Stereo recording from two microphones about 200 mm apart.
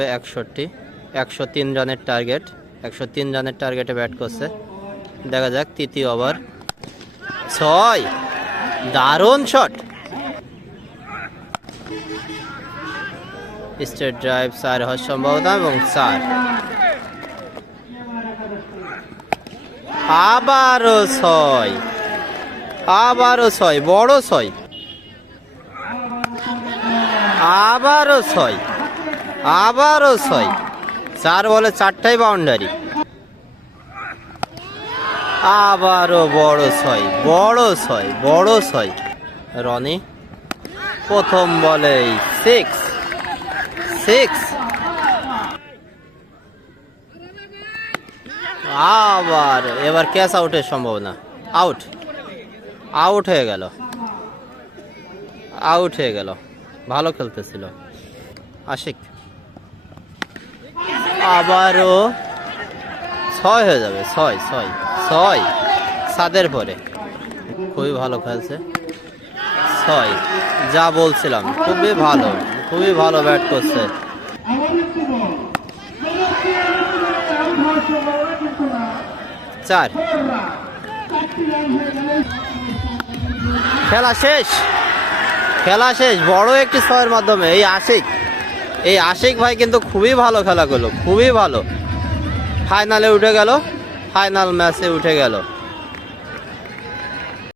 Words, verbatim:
একষট্টি, একশো তিন রানের টার্গেট, একশো তিন রানের টার্গেটে ব্যাট করছে। দেখা যাক তৃতীয় ওভার। ছয়, দারুণ শট, স্ট্রেট ড্রাইভ, চার হওয়ার সম্ভাবনা এবং চার। আবারও ছয়, আবারও ছয়, বড় ছয়, আবারও ছয়, আবারও ছয়। চার বলে চারটাই বাউন্ডারি। আবারও বড় ছয়, বড় ছয়, বড় ছয়। রনি প্রথম বলে সিক্স, সিক্স। আবার এবার ক্যাচ আউটের সম্ভাবনা। আউট, আউট হয়ে গেল, আউট হয়ে গেল। ভালো খেলতেছিল আশিক। আবারও ছয় হয়ে যাবে, ছয়, ছয়, ছয়। সাদের পরে খুবই ভালো খেলছে। ছয়, যা বলছিলাম, খুবই ভালো, খুবই ভালো ব্যাট করছে। চার, খেলা শেষ, খেলা শেষ। বড় একটি ছয়ের মাধ্যমে এই আশিক, এই আশিক ভাই কিন্তু খুবই ভালো খেলা করলো, খুবই ভালো। ফাইনালে উঠে গেল, ফাইনাল ম্যাচে উঠে গেল।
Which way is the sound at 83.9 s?
10° right (ahead or behind).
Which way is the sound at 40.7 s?
15° left (ahead or behind).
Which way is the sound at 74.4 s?
40° left (ahead or behind).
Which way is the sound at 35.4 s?
5° right (ahead or behind).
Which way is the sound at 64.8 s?
20° left (ahead or behind).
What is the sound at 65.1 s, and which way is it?
Speech, centre (ahead or behind).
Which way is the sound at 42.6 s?
50° left (ahead or behind).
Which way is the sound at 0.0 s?
5° right (ahead or behind).